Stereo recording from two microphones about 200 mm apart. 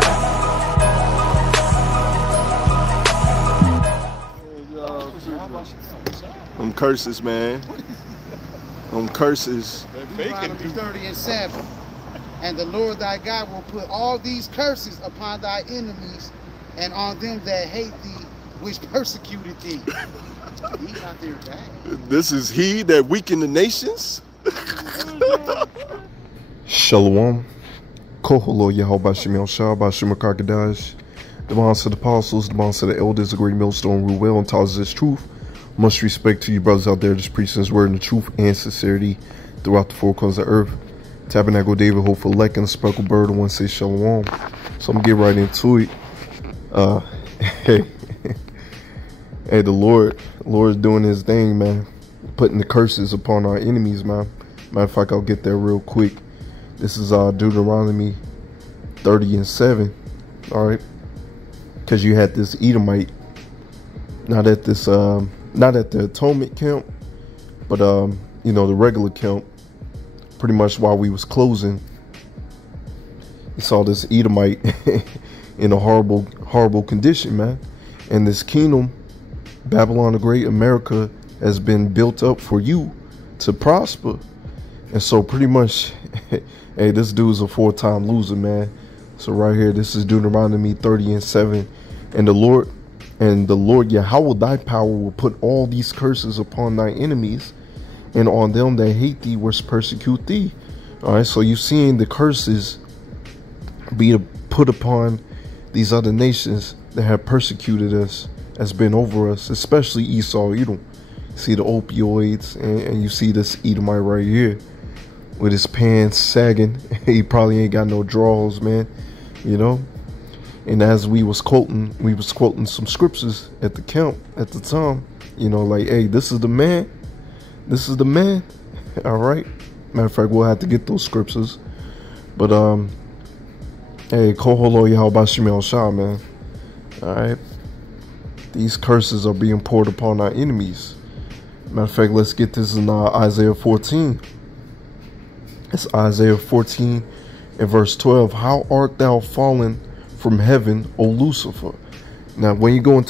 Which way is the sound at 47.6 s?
5° left (ahead or behind).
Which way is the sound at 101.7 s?
20° right (ahead or behind).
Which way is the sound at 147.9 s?
20° right (ahead or behind).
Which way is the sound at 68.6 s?
10° left (ahead or behind).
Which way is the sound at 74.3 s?
5° left (ahead or behind).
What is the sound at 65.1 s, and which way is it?
Speech, centre (ahead or behind).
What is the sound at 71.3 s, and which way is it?
Speech, 20° right (ahead or behind).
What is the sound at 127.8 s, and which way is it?
Speech, 20° right (ahead or behind).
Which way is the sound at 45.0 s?
10° left (ahead or behind).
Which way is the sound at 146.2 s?
15° left (ahead or behind).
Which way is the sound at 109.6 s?
5° left (ahead or behind).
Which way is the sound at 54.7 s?
10° left (ahead or behind).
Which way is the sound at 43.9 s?
15° right (ahead or behind).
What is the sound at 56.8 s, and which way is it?
Speech, 15° right (ahead or behind).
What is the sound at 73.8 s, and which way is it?
Speech, 15° right (ahead or behind).